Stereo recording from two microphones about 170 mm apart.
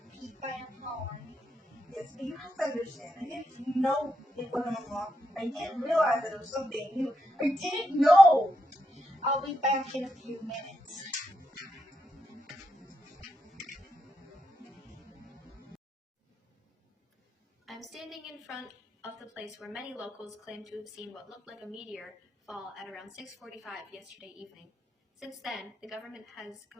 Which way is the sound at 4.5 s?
Centre (ahead or behind).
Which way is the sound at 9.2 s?
40° right (ahead or behind).